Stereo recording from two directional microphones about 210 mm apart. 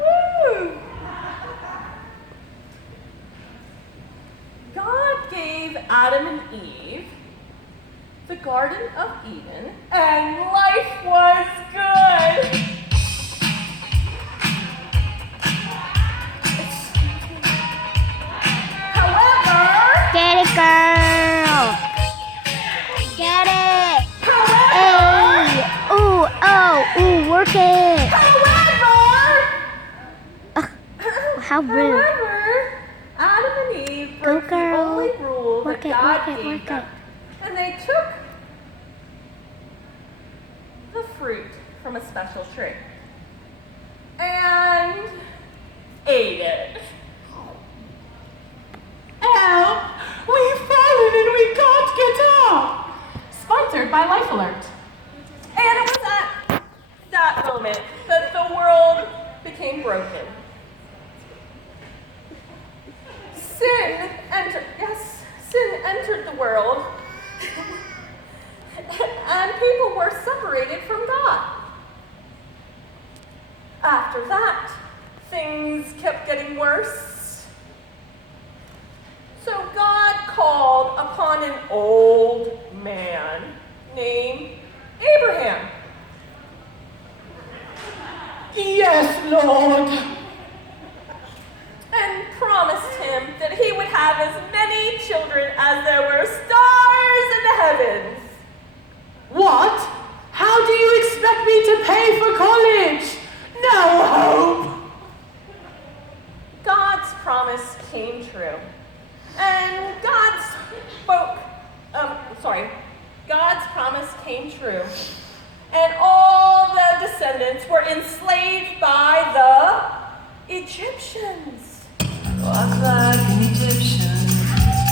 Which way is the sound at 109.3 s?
15° right (ahead or behind).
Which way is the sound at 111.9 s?
20° right (ahead or behind).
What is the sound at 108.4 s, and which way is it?
Speech, 20° right (ahead or behind).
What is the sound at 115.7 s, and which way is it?
Female singing, 30° right (ahead or behind).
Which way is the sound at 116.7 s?
30° right (ahead or behind).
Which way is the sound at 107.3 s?
15° right (ahead or behind).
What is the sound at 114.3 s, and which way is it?
A woman's voice, 30° right (ahead or behind).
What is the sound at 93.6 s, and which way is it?
A woman's voice, 10° right (ahead or behind).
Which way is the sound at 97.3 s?
15° right (ahead or behind).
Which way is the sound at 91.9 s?
20° right (ahead or behind).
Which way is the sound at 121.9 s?
20° right (ahead or behind).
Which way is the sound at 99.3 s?
15° right (ahead or behind).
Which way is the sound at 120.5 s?
30° right (ahead or behind).